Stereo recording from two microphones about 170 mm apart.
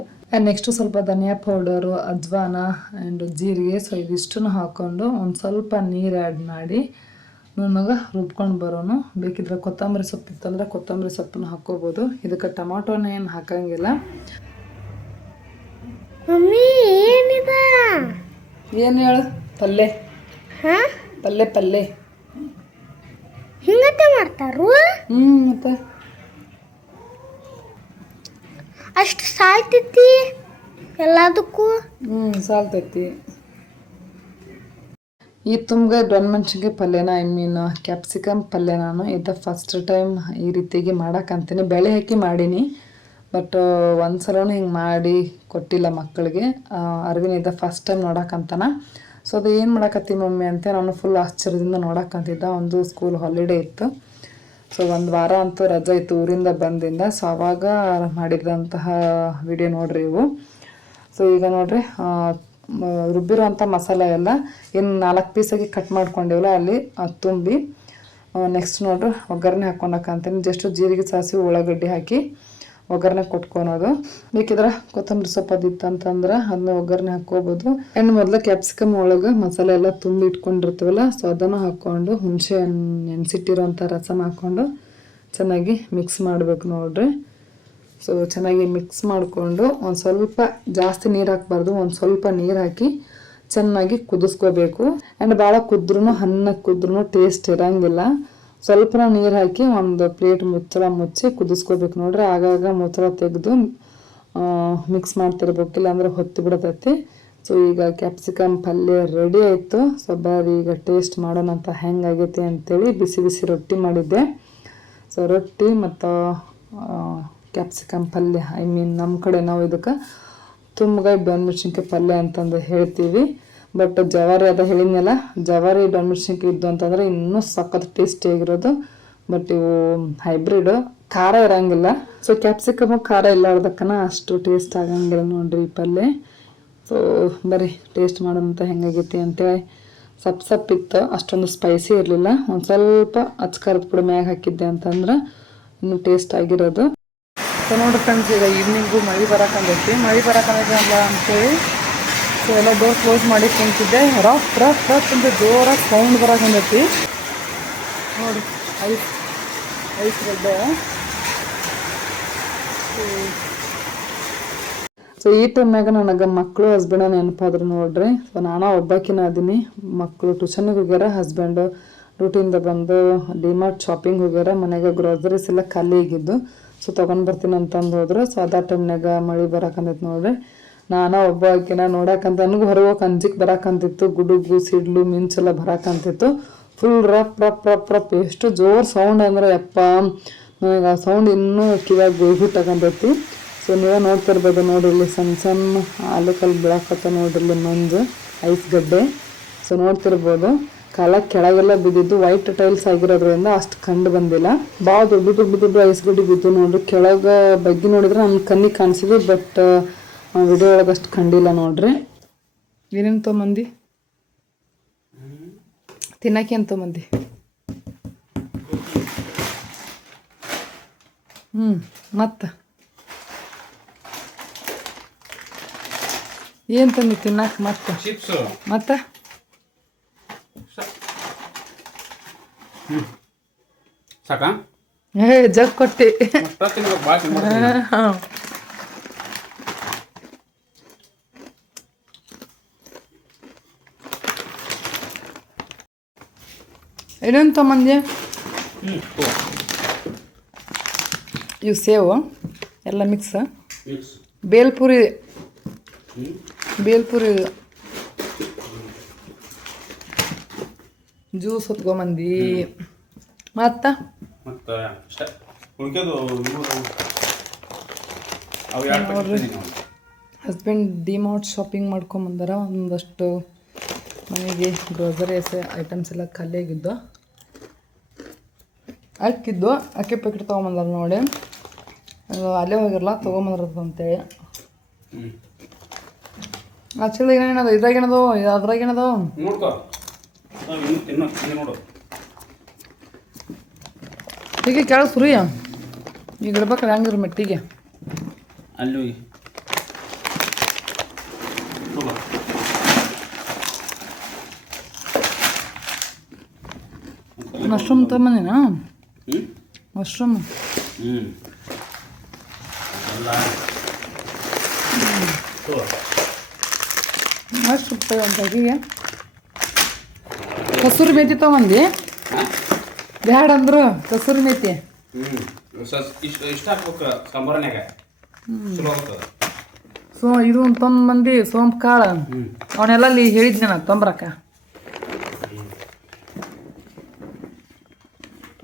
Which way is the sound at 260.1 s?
55° left (ahead or behind).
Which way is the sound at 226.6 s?
5° right (ahead or behind).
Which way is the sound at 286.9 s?
5° left (ahead or behind).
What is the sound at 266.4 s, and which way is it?
Crumpling, 15° left (ahead or behind).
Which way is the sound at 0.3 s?
20° left (ahead or behind).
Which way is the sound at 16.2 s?
15° right (ahead or behind).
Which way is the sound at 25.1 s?
15° left (ahead or behind).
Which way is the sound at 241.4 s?
Centre (ahead or behind).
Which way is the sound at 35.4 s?
20° left (ahead or behind).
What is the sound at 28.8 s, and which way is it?
A child's voice, centre (ahead or behind).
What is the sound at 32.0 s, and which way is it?
A woman's voice, 20° left (ahead or behind).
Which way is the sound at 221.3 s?
5° right (ahead or behind).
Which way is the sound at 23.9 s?
5° right (ahead or behind).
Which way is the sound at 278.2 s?
5° right (ahead or behind).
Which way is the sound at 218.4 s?
40° left (ahead or behind).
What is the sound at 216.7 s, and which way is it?
Speech, 10° left (ahead or behind).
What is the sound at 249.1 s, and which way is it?
Speech, centre (ahead or behind).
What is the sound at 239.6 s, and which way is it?
Typewriter, 10° left (ahead or behind).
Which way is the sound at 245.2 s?
45° left (ahead or behind).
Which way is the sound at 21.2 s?
40° left (ahead or behind).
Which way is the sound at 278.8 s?
5° right (ahead or behind).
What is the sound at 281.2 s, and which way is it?
Crumpling, 30° left (ahead or behind).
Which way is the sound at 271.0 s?
5° right (ahead or behind).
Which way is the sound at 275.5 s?
5° left (ahead or behind).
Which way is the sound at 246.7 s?
Centre (ahead or behind).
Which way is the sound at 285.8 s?
35° left (ahead or behind).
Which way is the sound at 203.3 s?
15° left (ahead or behind).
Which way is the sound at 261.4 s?
Centre (ahead or behind).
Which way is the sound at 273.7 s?
40° left (ahead or behind).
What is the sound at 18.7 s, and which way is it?
A woman's voice, 35° left (ahead or behind).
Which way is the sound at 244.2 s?
30° left (ahead or behind).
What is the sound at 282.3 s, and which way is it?
Speech, centre (ahead or behind).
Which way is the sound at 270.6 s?
5° right (ahead or behind).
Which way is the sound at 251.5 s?
5° right (ahead or behind).